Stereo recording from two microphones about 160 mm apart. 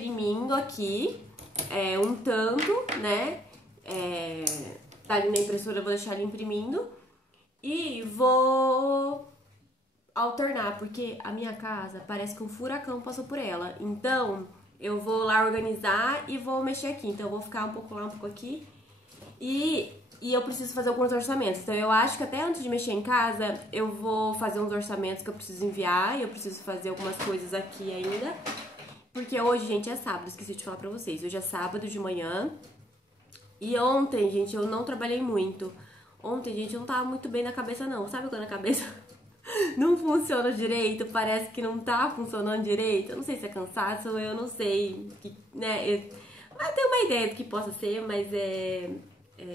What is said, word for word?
Imprimindo aqui, é, um tanto, né, é, tá ali na impressora, eu vou deixar ele imprimindo. E vou alternar, porque a minha casa parece que um furacão passou por ela. Então, eu vou lá organizar e vou mexer aqui. Então, eu vou ficar um pouco lá, um pouco aqui. E, e eu preciso fazer alguns orçamentos. Então, eu acho que até antes de mexer em casa, eu vou fazer uns orçamentos que eu preciso enviar. E eu preciso fazer algumas coisas aqui ainda. Porque hoje, gente, é sábado. Esqueci de falar pra vocês. Hoje é sábado de manhã. E ontem, gente, eu não trabalhei muito. Ontem, gente, eu não tava muito bem na cabeça, não. Sabe quando a cabeça não funciona direito? Parece que não tá funcionando direito. Eu não sei se é cansaço, eu não sei. Que, né? Eu, eu tenho uma ideia do que possa ser, mas é...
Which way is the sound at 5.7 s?
20° left (ahead or behind).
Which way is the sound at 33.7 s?
10° left (ahead or behind).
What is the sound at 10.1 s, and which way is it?
A woman's voice, 20° left (ahead or behind).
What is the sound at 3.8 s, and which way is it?
Speech, 10° left (ahead or behind).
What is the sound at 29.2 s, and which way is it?
A woman's voice, 15° left (ahead or behind).